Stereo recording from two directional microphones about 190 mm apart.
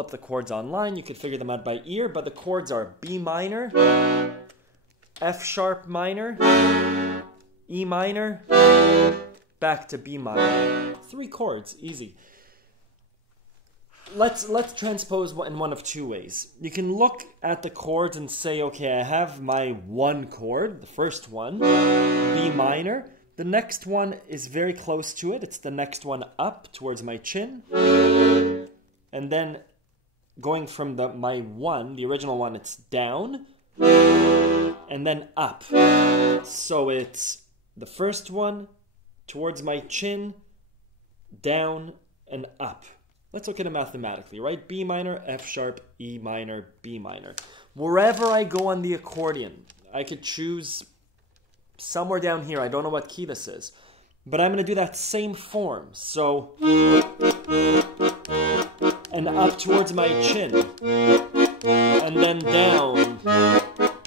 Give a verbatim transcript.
up the chords online. You could figure them out by ear, but the chords are B minor, F sharp minor, E minor, back to B minor. Three chords, easy. Let's let's transpose in one of two ways. You can look at the chords and say, okay, I have my one chord, the first one, B minor. The next one is very close to it. It's the next one up towards my chin. And then going from the my one, the original one, it's down and then up. So it's the first one towards my chin, down and up. Let's look at it mathematically, right? B minor, F sharp, E minor, B minor. Wherever I go on the accordion, I could choose somewhere down here. I don't know what key this is, but I'm going to do that same form. So, and up towards my chin, and then down,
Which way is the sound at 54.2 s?
35° right (ahead or behind).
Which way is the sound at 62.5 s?
30° right (ahead or behind).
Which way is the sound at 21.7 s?
50° right (ahead or behind).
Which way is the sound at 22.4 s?
40° right (ahead or behind).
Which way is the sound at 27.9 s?
35° right (ahead or behind).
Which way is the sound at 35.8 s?
45° right (ahead or behind).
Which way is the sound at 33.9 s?
45° right (ahead or behind).